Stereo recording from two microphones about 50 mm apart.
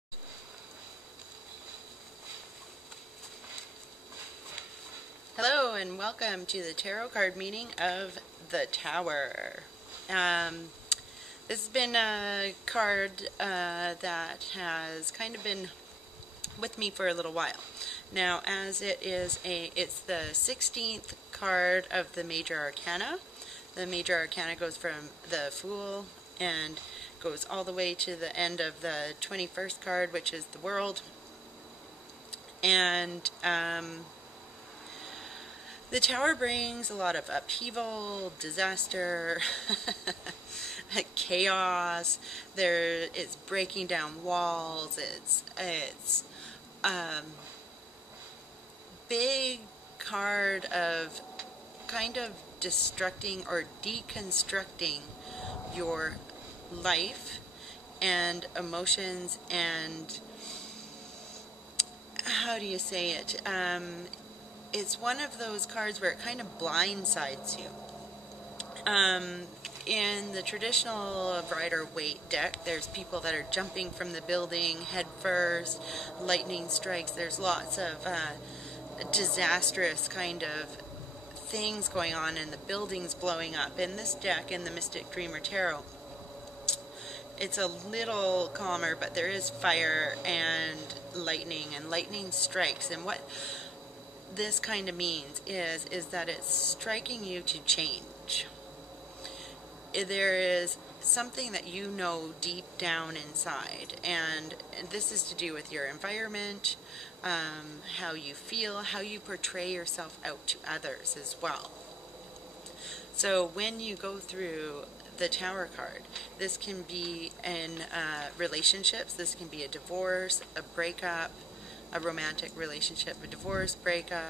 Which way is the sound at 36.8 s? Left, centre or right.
Centre.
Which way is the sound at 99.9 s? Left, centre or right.
Centre.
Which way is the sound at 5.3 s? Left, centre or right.
Centre.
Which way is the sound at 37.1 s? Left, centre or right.
Centre.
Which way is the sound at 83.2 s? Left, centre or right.
Centre.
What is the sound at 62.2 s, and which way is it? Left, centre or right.
A woman's voice, centre.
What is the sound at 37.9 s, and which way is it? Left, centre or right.
Speech, centre.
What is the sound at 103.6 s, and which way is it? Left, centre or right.
Speech, centre.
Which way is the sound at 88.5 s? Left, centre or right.
Centre.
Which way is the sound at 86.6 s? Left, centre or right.
Centre.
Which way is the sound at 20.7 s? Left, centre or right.
Centre.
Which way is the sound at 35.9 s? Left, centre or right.
Centre.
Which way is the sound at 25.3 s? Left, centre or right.
Centre.